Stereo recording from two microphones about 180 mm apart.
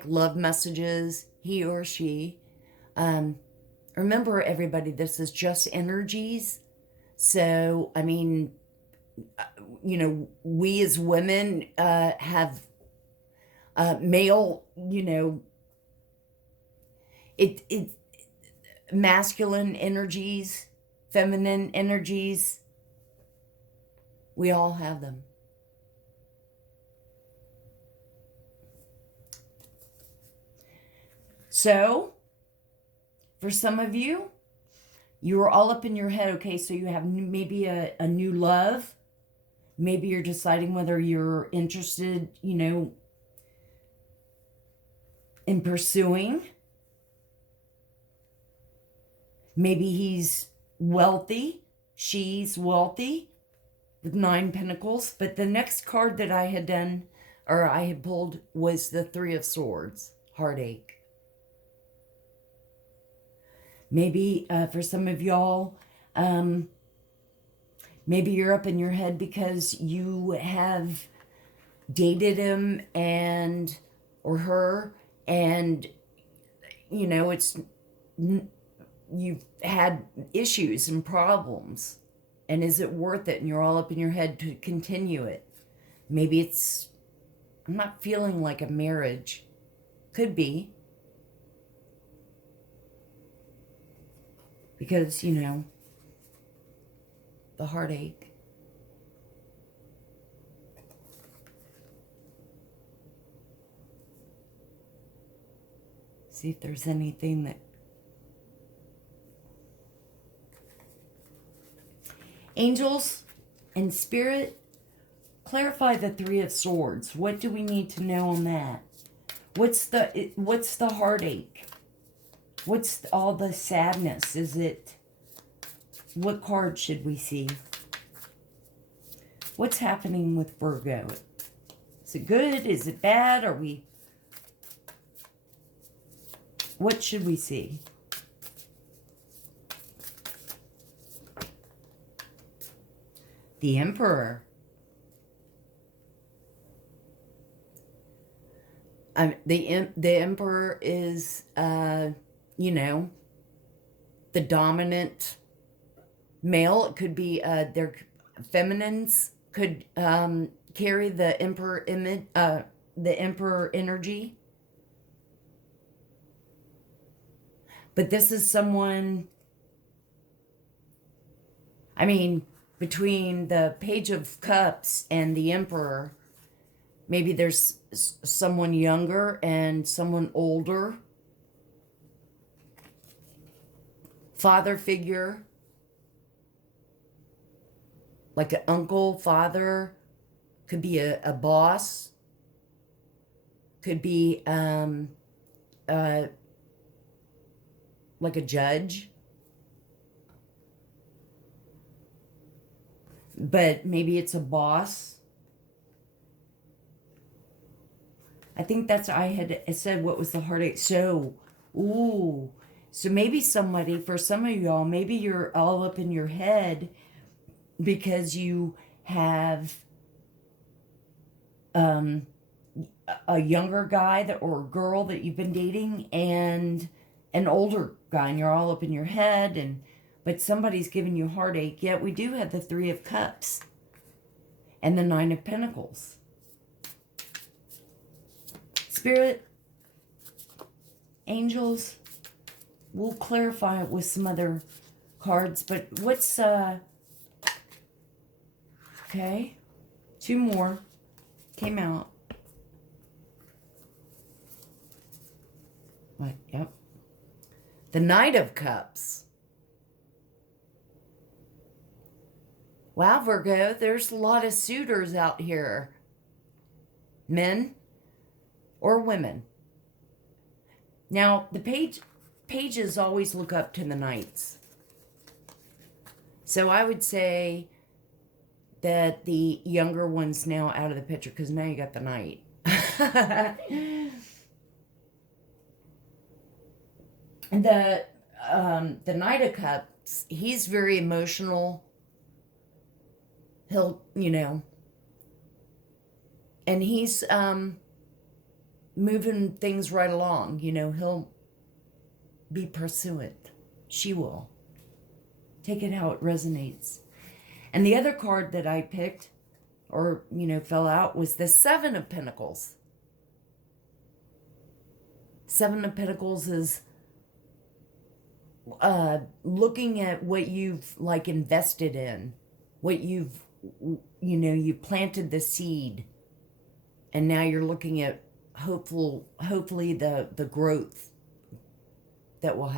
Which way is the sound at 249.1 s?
45° right (ahead or behind).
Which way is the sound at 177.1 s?
50° right (ahead or behind).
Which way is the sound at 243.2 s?
40° right (ahead or behind).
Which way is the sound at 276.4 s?
55° right (ahead or behind).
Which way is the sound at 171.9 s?
50° right (ahead or behind).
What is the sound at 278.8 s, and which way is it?
Speech, 55° right (ahead or behind).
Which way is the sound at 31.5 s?
40° right (ahead or behind).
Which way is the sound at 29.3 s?
50° right (ahead or behind).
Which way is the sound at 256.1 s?
50° right (ahead or behind).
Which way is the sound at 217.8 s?
50° right (ahead or behind).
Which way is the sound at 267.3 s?
55° right (ahead or behind).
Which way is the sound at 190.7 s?
55° right (ahead or behind).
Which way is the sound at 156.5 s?
55° right (ahead or behind).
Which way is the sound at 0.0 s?
55° right (ahead or behind).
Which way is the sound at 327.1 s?
55° right (ahead or behind).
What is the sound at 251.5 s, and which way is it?
Speech, 45° right (ahead or behind).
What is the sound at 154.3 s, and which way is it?
A woman's voice, 55° right (ahead or behind).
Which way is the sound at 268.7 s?
55° right (ahead or behind).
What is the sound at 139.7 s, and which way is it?
Shuffling cards, 20° right (ahead or behind).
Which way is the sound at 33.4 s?
45° right (ahead or behind).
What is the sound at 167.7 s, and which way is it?
Speech, 50° right (ahead or behind).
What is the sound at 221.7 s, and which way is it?
Speech, 45° right (ahead or behind).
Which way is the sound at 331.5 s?
55° right (ahead or behind).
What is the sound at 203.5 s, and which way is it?
Speech, 50° right (ahead or behind).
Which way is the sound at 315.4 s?
55° right (ahead or behind).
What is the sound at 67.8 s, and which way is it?
Speech, 40° right (ahead or behind).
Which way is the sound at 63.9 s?
50° right (ahead or behind).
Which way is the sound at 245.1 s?
45° right (ahead or behind).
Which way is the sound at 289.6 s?
55° right (ahead or behind).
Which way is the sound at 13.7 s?
55° right (ahead or behind).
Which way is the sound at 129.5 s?
40° right (ahead or behind).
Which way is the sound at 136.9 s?
40° right (ahead or behind).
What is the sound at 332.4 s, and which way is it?
Speech, 55° right (ahead or behind).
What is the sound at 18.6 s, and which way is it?
Speech, 50° right (ahead or behind).